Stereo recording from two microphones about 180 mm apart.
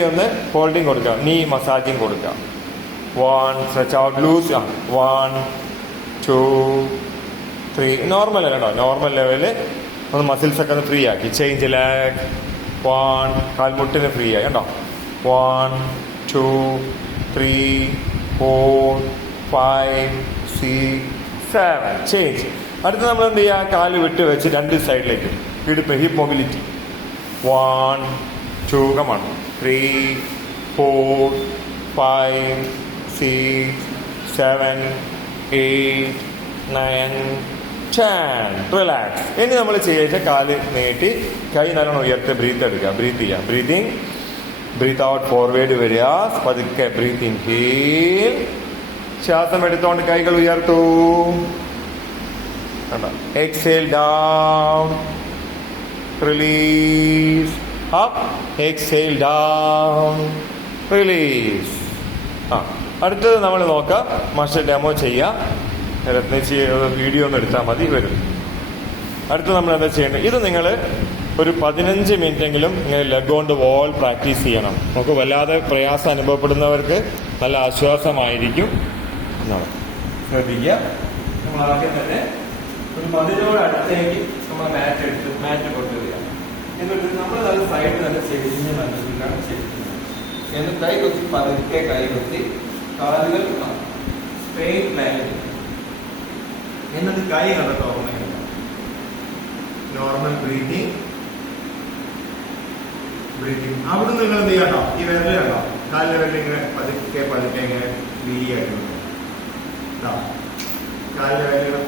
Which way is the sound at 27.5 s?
20° left (ahead or behind).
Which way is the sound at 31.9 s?
25° left (ahead or behind).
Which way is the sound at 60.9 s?
35° left (ahead or behind).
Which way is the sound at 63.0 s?
25° left (ahead or behind).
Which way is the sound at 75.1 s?
45° left (ahead or behind).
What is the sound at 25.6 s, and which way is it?
Speech, 20° left (ahead or behind).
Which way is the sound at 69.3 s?
20° left (ahead or behind).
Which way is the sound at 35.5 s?
35° left (ahead or behind).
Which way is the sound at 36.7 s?
25° left (ahead or behind).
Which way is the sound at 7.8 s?
20° left (ahead or behind).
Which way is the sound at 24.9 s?
30° left (ahead or behind).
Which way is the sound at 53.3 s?
20° left (ahead or behind).